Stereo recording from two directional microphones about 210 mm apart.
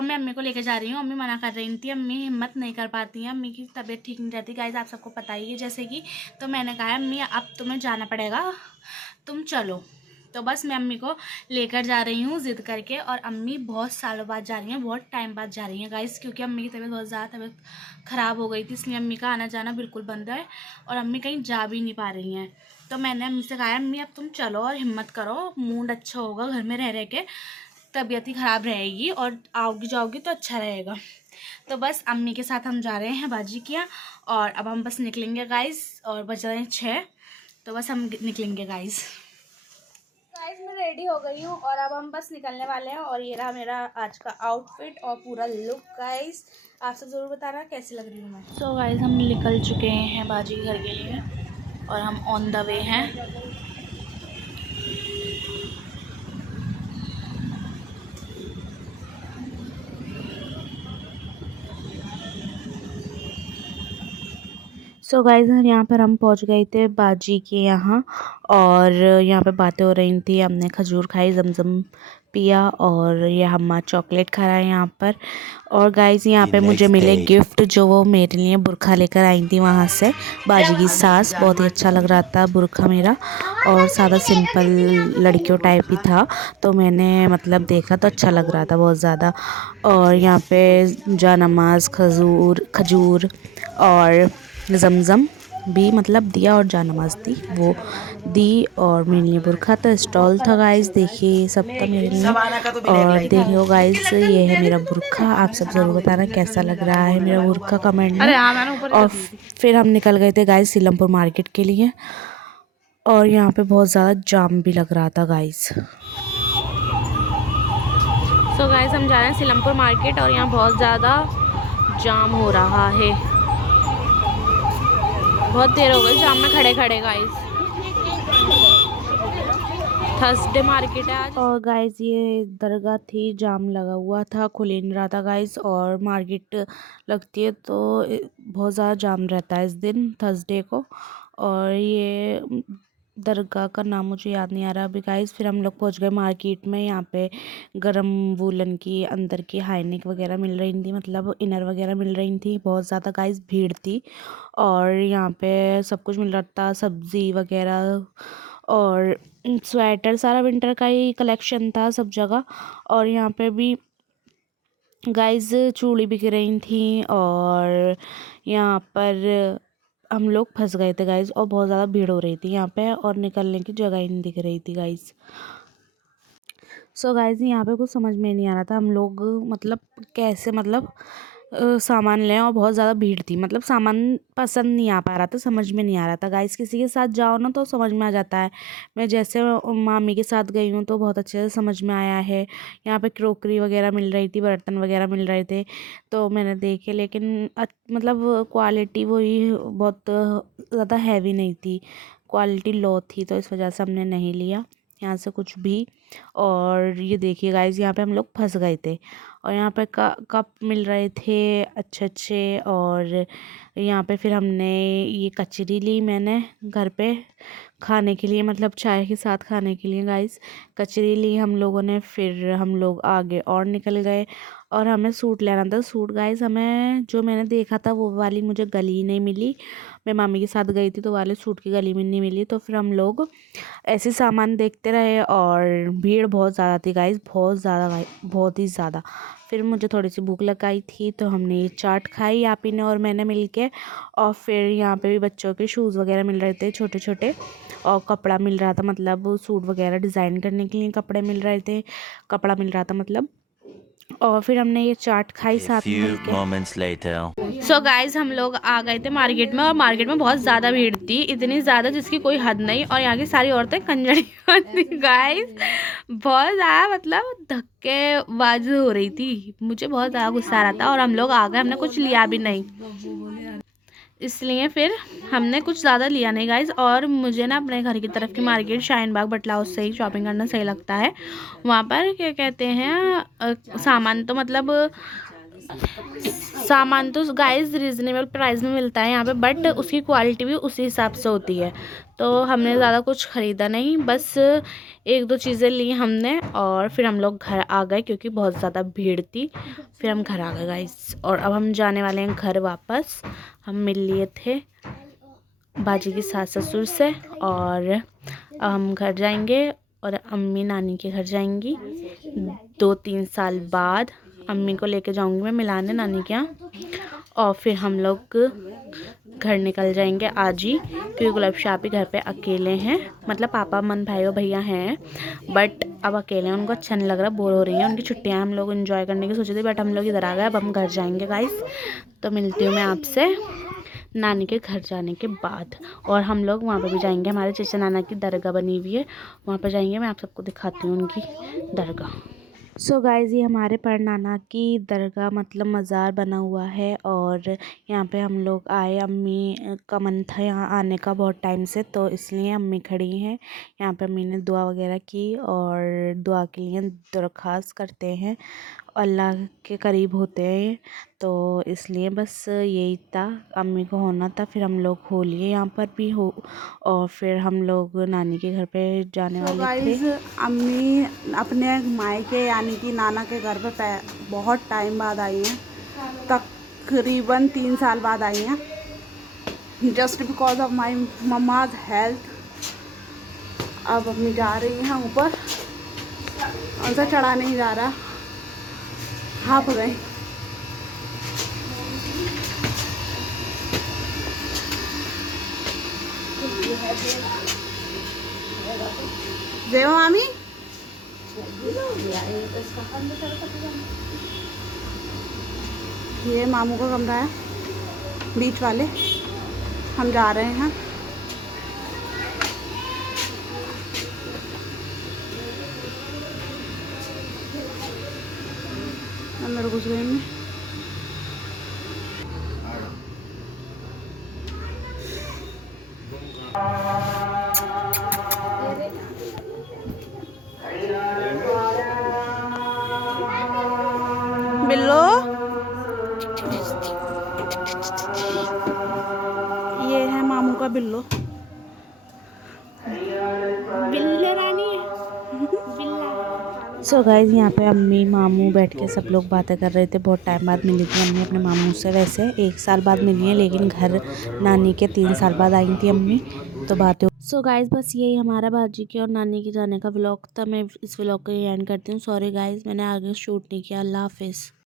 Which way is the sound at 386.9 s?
15° right (ahead or behind).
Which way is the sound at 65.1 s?
40° right (ahead or behind).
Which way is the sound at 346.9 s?
50° right (ahead or behind).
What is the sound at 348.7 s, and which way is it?
Speech, 40° right (ahead or behind).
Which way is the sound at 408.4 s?
15° right (ahead or behind).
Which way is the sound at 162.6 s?
40° right (ahead or behind).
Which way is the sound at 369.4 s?
15° right (ahead or behind).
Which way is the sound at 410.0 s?
10° right (ahead or behind).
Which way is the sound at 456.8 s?
45° right (ahead or behind).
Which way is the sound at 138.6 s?
40° right (ahead or behind).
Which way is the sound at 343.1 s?
45° right (ahead or behind).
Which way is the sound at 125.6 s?
15° left (ahead or behind).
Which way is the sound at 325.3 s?
10° right (ahead or behind).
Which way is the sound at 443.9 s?
35° right (ahead or behind).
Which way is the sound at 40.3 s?
15° left (ahead or behind).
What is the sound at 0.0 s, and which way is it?
A woman's voice, 5° left (ahead or behind).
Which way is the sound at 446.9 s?
55° right (ahead or behind).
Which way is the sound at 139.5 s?
40° right (ahead or behind).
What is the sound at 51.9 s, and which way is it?
Speech, 15° right (ahead or behind).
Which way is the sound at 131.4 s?
50° right (ahead or behind).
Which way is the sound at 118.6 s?
15° left (ahead or behind).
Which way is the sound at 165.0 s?
40° right (ahead or behind).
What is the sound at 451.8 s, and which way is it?
Speech, 45° right (ahead or behind).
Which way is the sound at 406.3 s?
15° right (ahead or behind).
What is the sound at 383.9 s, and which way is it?
Speech, 10° right (ahead or behind).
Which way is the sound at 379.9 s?
15° right (ahead or behind).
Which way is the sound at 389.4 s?
15° right (ahead or behind).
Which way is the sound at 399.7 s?
10° right (ahead or behind).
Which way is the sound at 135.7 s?
40° right (ahead or behind).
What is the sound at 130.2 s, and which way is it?
Speech, 10° left (ahead or behind).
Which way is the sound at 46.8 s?
10° left (ahead or behind).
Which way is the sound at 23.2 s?
5° left (ahead or behind).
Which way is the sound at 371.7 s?
10° right (ahead or behind).